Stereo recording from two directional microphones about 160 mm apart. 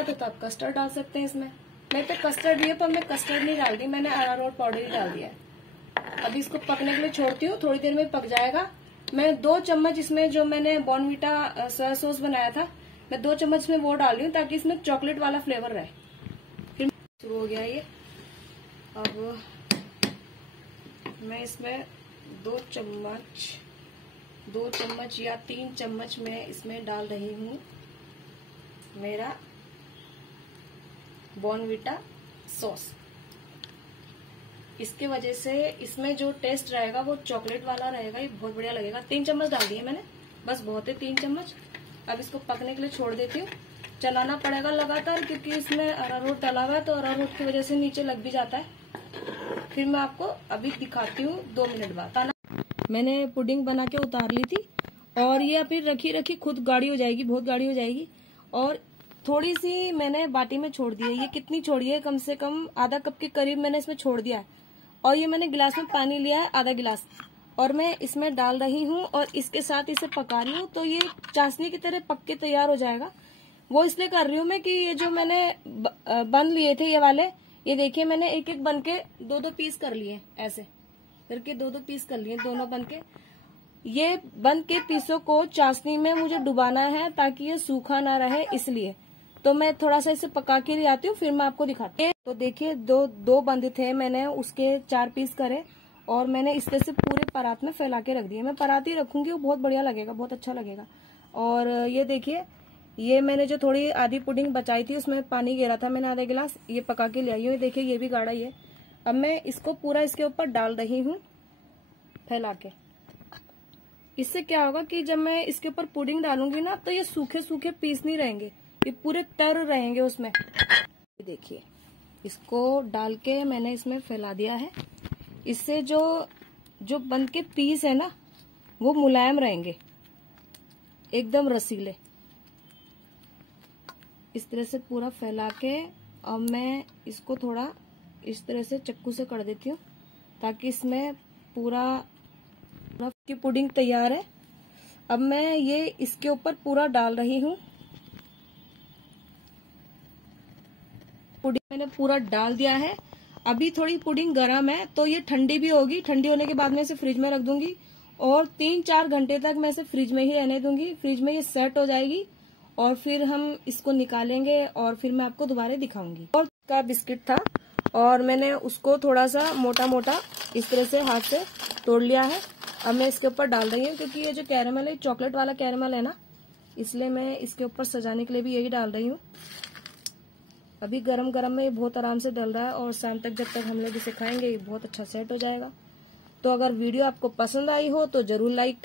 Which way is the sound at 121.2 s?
25° left (ahead or behind).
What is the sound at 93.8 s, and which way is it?
A woman's voice, 10° left (ahead or behind).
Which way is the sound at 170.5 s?
25° left (ahead or behind).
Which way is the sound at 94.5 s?
15° left (ahead or behind).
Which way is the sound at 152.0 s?
35° left (ahead or behind).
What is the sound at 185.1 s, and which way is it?
A woman's voice, 40° left (ahead or behind).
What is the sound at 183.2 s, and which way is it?
Speech, 10° left (ahead or behind).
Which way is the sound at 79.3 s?
45° left (ahead or behind).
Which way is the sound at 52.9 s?
30° left (ahead or behind).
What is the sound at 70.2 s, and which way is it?
Speech, 35° left (ahead or behind).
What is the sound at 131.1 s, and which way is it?
Speech, 35° left (ahead or behind).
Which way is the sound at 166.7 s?
20° left (ahead or behind).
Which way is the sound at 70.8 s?
40° left (ahead or behind).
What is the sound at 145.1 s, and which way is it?
A woman's voice, 40° left (ahead or behind).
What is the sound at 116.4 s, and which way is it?
Speech, 15° left (ahead or behind).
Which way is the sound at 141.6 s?
40° left (ahead or behind).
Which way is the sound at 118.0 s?
10° left (ahead or behind).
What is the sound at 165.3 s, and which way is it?
A woman's voice, 40° left (ahead or behind).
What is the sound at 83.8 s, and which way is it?
A woman's voice, 40° left (ahead or behind).